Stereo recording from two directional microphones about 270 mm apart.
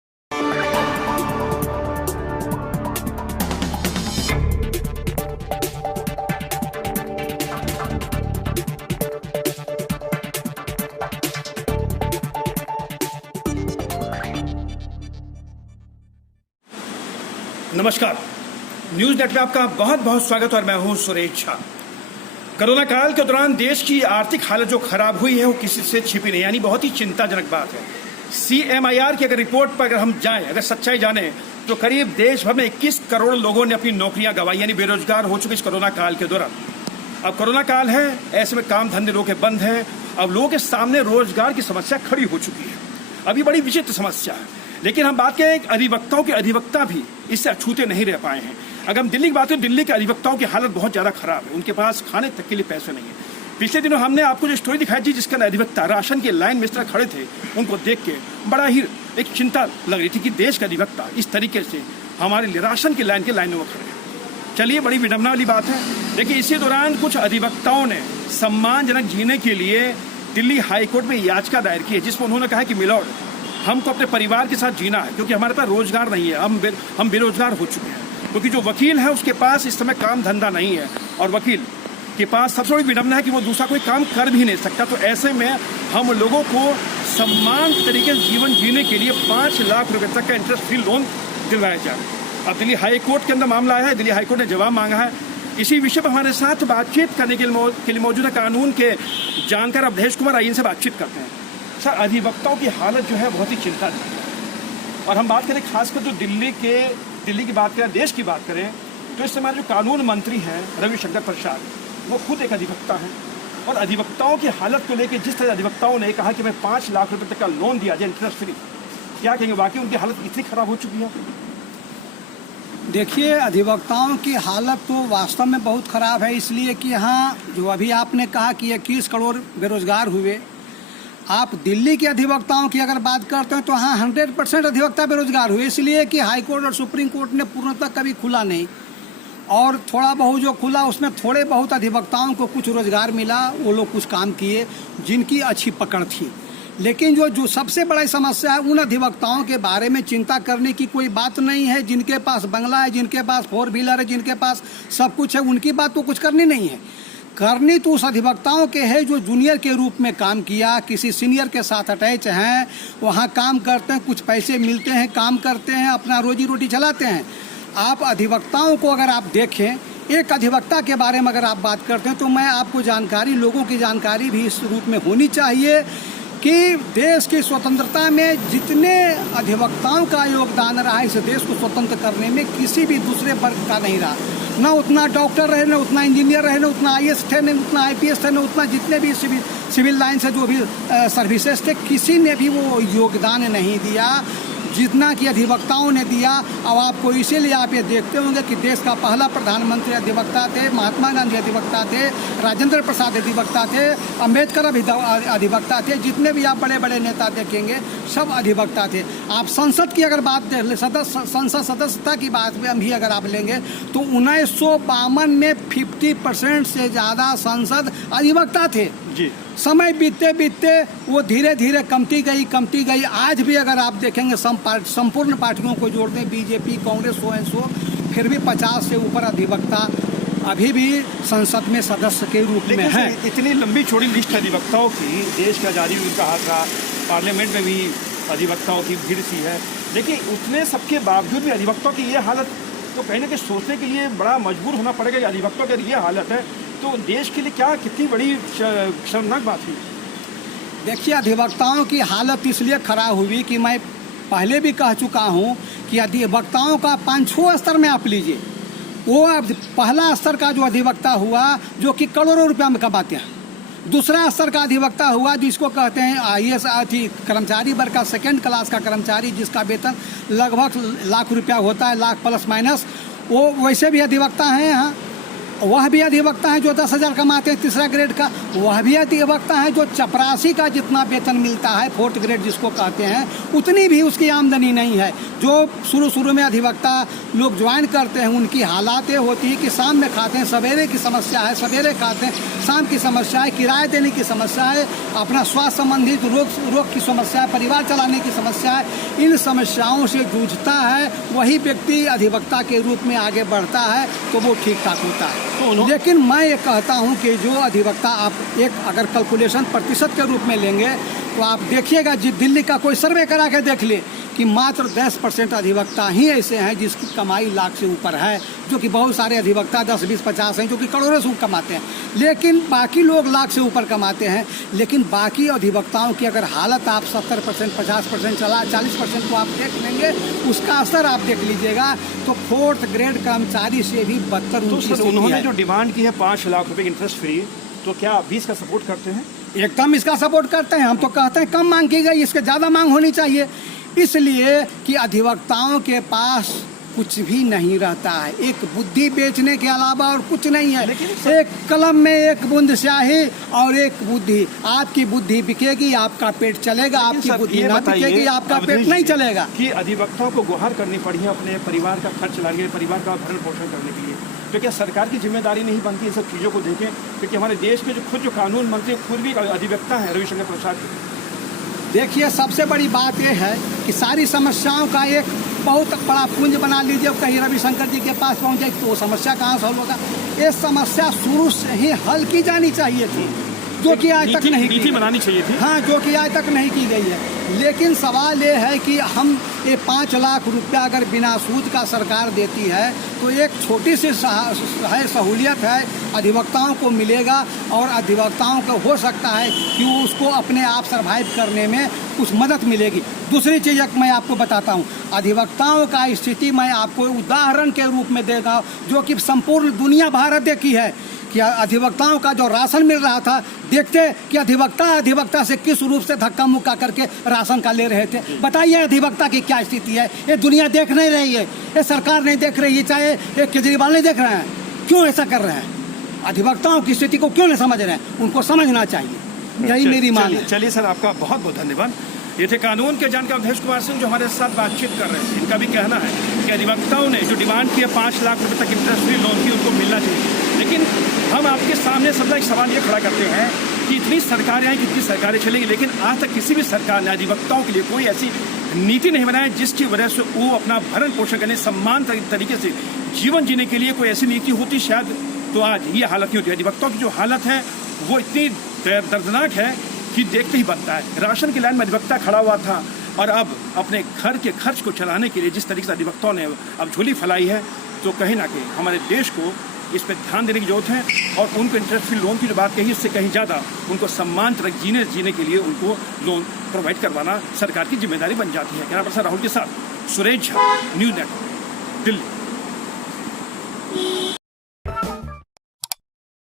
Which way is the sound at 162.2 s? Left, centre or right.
Left.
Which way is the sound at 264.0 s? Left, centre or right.
Left.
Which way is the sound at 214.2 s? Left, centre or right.
Left.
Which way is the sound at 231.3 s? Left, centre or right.
Left.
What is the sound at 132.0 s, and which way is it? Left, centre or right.
Speech, left.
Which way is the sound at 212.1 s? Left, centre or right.
Left.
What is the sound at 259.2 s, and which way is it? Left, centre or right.
Speech, left.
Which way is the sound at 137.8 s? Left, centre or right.
Left.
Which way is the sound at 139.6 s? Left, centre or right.
Left.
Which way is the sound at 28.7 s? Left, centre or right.
Left.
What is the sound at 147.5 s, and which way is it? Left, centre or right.
Speech, left.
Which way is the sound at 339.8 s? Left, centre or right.
Left.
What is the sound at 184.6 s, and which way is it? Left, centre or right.
Speech, left.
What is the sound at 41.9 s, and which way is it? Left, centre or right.
A man's voice, left.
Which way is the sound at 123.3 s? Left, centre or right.
Left.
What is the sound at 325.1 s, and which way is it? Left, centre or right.
Speech, left.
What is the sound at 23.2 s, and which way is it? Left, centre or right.
A man's voice, left.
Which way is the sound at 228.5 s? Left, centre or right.
Left.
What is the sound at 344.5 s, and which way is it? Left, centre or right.
Speech, left.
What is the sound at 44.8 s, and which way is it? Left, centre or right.
A man's voice, left.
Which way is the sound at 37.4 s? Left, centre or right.
Left.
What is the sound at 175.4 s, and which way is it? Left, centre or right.
Speech, left.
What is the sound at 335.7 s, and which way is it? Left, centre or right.
Speech, left.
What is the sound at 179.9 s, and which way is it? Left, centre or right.
Speech, left.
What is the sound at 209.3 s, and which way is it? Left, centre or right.
A man's voice, left.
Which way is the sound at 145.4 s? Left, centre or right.
Left.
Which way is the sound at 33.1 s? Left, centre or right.
Left.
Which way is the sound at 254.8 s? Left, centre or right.
Left.